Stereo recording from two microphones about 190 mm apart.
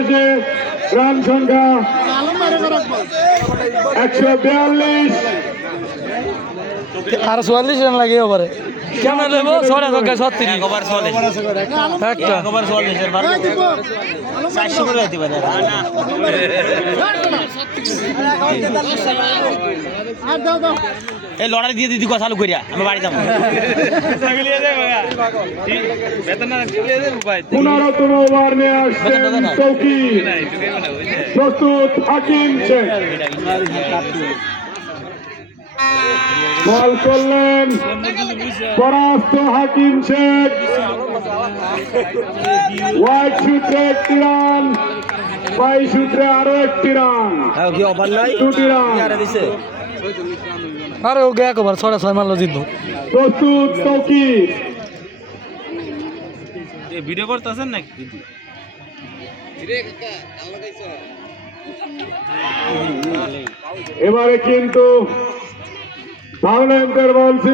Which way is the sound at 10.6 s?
35° left (ahead or behind).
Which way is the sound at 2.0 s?
25° right (ahead or behind).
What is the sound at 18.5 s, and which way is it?
Speech, 65° left (ahead or behind).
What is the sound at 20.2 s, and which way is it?
Speech, 25° right (ahead or behind).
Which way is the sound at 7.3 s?
20° left (ahead or behind).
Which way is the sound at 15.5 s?
25° right (ahead or behind).